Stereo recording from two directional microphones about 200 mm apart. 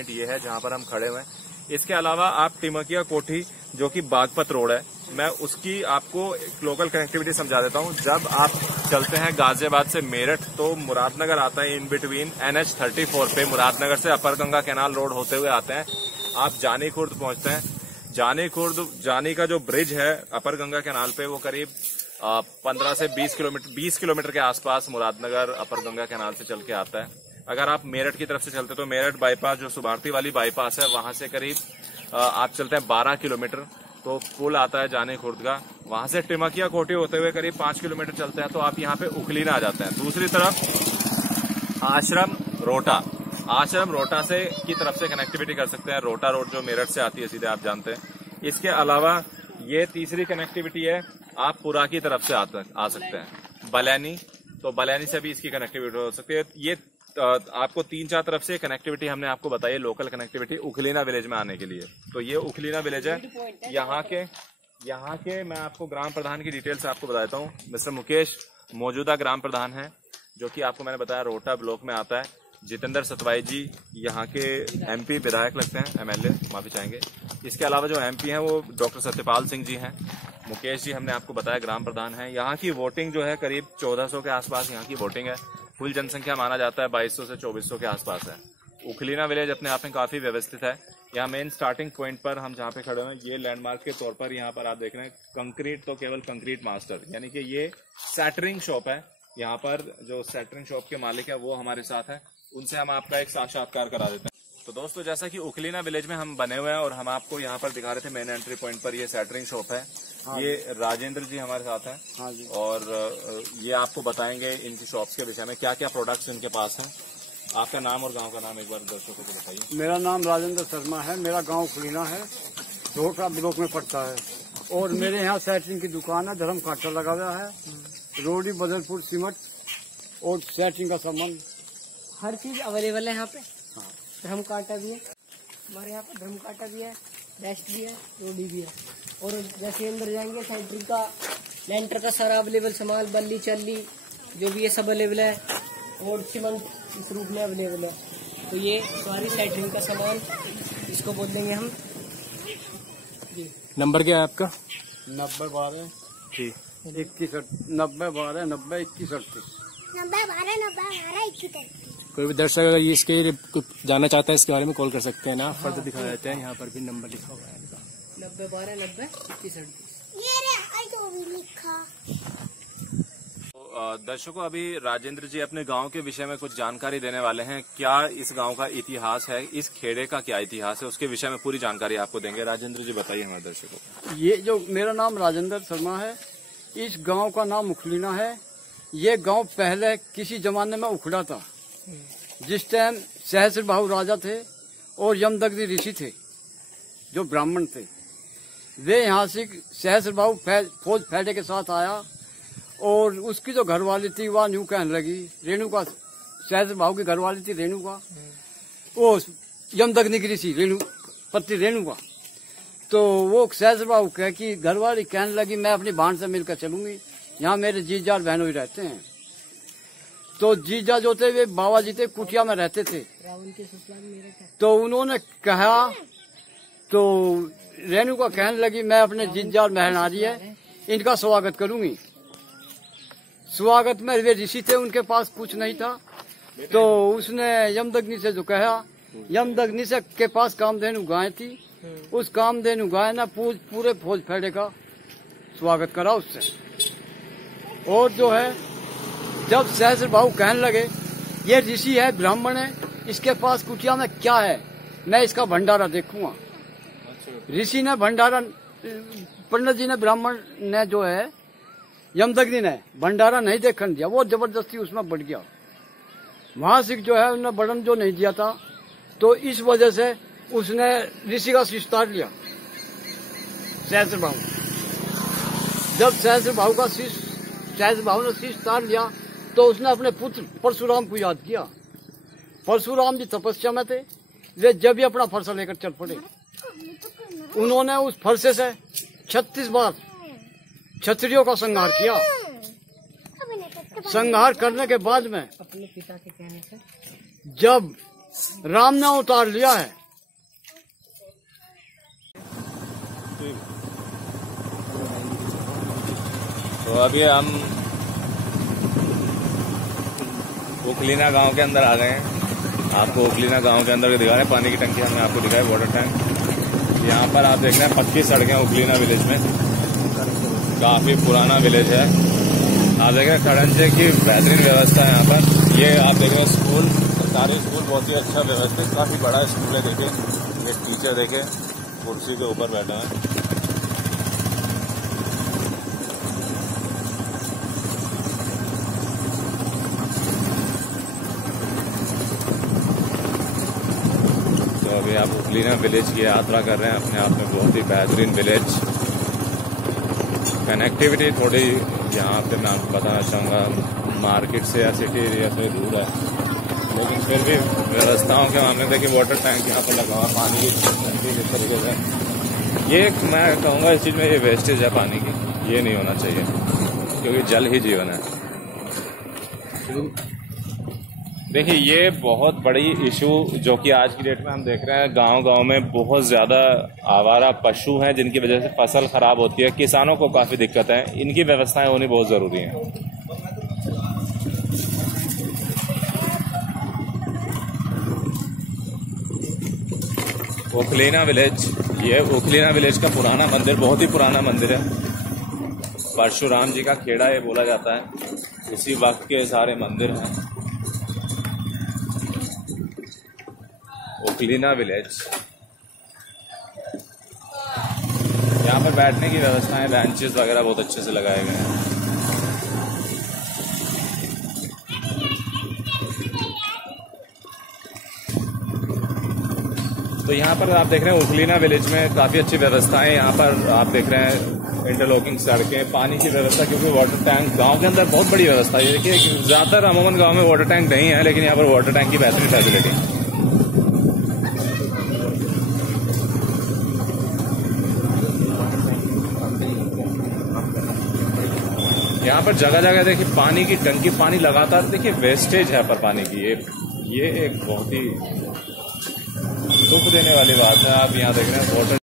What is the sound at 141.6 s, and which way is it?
Speech, 35° right (ahead or behind).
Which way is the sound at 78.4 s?
Centre (ahead or behind).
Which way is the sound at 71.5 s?
10° right (ahead or behind).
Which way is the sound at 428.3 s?
50° left (ahead or behind).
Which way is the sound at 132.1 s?
15° right (ahead or behind).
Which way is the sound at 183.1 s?
45° right (ahead or behind).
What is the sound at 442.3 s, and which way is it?
Speech, 50° left (ahead or behind).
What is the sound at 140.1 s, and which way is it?
Speech, 15° right (ahead or behind).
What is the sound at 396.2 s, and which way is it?
Speech, 45° left (ahead or behind).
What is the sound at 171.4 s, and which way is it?
Speech, 50° right (ahead or behind).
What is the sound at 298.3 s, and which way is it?
Speech, 15° left (ahead or behind).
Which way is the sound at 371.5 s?
50° right (ahead or behind).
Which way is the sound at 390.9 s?
45° left (ahead or behind).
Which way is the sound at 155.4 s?
35° right (ahead or behind).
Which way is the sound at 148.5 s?
30° right (ahead or behind).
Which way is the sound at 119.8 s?
10° right (ahead or behind).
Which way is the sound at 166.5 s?
Centre (ahead or behind).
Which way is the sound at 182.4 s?
20° right (ahead or behind).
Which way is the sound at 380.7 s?
50° right (ahead or behind).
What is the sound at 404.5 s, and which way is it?
Speech, 55° left (ahead or behind).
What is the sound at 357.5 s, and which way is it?
Speech, 45° left (ahead or behind).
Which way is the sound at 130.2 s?
30° right (ahead or behind).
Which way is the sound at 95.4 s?
50° left (ahead or behind).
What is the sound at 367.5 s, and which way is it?
Speech, 50° left (ahead or behind).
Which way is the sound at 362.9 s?
45° left (ahead or behind).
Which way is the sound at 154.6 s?
45° right (ahead or behind).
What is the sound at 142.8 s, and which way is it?
Speech, 50° right (ahead or behind).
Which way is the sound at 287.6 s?
Centre (ahead or behind).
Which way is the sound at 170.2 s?
35° right (ahead or behind).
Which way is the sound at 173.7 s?
Centre (ahead or behind).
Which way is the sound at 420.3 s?
45° left (ahead or behind).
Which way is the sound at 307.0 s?
30° left (ahead or behind).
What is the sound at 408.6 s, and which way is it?
Speech, 50° left (ahead or behind).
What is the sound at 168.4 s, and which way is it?
Speech, 45° right (ahead or behind).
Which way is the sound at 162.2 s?
20° left (ahead or behind).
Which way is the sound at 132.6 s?
Centre (ahead or behind).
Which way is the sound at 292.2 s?
25° left (ahead or behind).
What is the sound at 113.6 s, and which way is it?
Speech, 20° left (ahead or behind).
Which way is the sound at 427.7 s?
45° left (ahead or behind).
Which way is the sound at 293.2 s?
20° left (ahead or behind).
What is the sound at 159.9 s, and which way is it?
Speech, 45° right (ahead or behind).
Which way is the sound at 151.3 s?
15° right (ahead or behind).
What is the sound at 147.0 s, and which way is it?
Speech, 15° right (ahead or behind).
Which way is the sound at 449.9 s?
40° left (ahead or behind).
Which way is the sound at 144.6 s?
50° right (ahead or behind).